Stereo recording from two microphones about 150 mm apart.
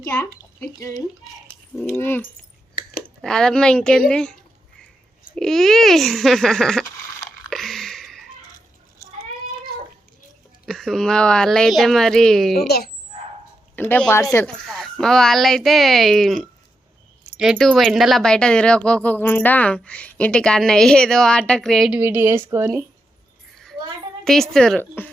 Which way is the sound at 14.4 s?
5° left (ahead or behind).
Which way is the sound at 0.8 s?
20° left (ahead or behind).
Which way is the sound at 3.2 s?
5° left (ahead or behind).